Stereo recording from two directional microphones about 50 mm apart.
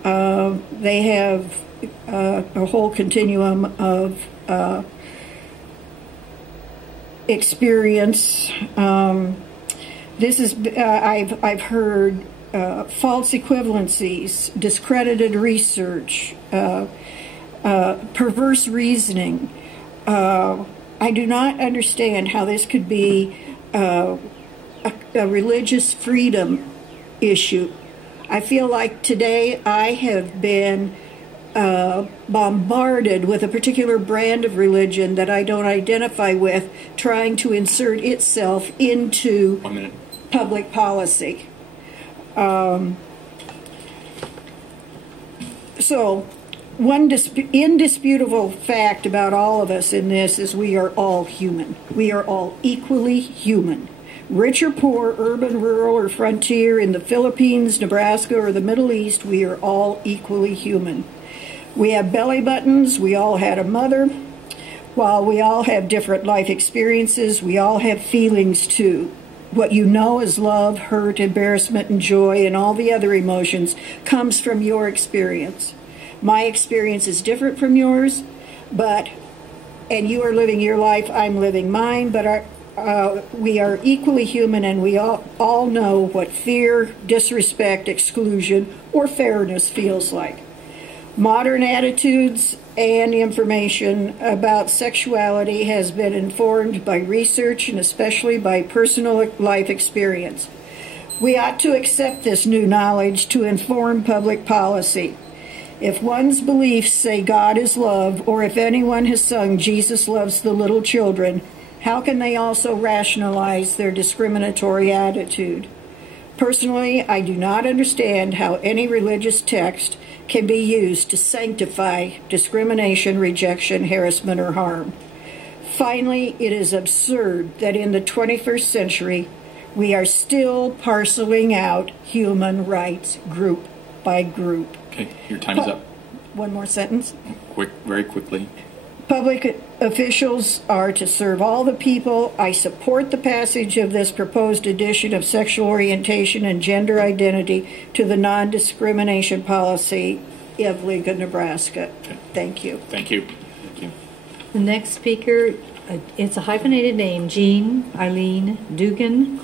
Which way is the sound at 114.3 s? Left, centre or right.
Centre.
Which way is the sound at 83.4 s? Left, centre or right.
Centre.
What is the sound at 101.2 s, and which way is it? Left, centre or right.
Speech, centre.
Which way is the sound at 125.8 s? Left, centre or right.
Centre.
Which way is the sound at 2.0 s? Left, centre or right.
Centre.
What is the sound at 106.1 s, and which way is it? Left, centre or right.
Speech, centre.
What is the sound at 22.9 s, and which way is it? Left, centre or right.
Speech, centre.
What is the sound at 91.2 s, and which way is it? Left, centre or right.
Speech, centre.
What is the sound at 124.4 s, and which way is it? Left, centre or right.
Speech, centre.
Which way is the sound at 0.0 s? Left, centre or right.
Centre.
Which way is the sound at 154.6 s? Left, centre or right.
Right.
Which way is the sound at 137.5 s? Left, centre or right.
Centre.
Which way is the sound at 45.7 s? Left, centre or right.
Centre.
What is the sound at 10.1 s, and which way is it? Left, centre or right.
Speech, centre.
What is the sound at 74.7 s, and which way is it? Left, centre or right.
Speech, centre.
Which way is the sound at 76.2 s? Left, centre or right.
Centre.